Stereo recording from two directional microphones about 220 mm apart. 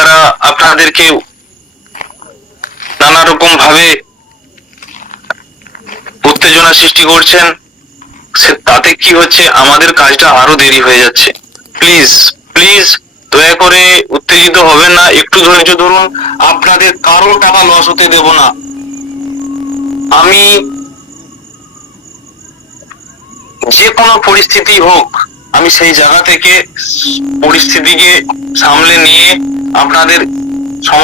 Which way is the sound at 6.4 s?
Centre (ahead or behind).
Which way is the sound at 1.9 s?
35° left (ahead or behind).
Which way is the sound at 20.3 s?
10° left (ahead or behind).